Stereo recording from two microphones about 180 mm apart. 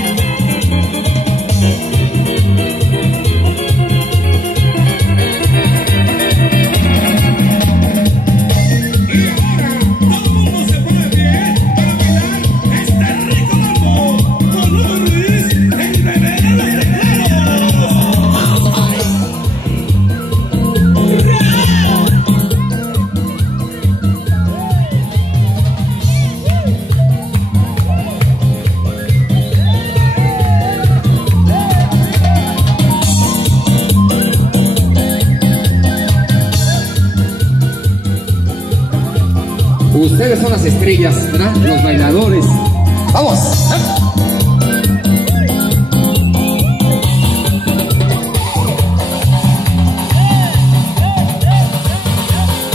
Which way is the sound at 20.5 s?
30° left (ahead or behind).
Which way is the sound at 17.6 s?
45° left (ahead or behind).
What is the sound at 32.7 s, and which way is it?
Music, 25° left (ahead or behind).